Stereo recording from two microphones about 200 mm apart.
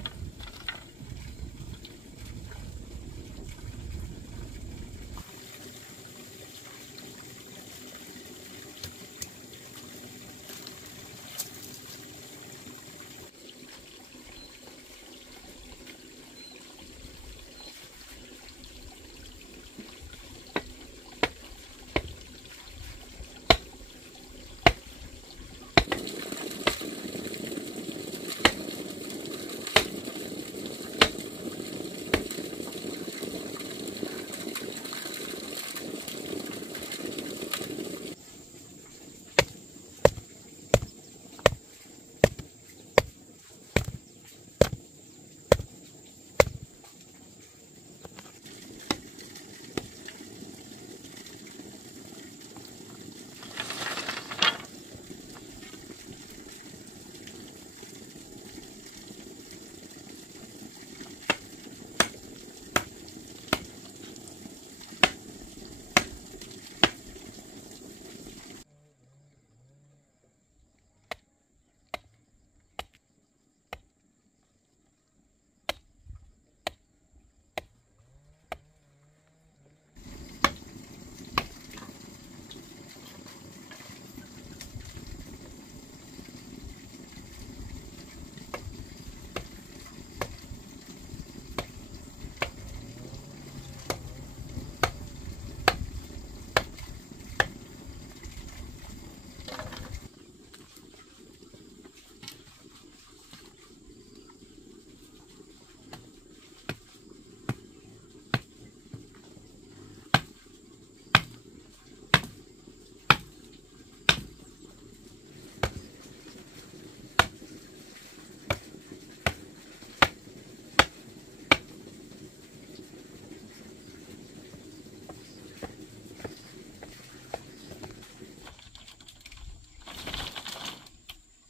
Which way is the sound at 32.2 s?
20° right (ahead or behind).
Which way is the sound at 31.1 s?
25° right (ahead or behind).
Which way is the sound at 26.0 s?
25° right (ahead or behind).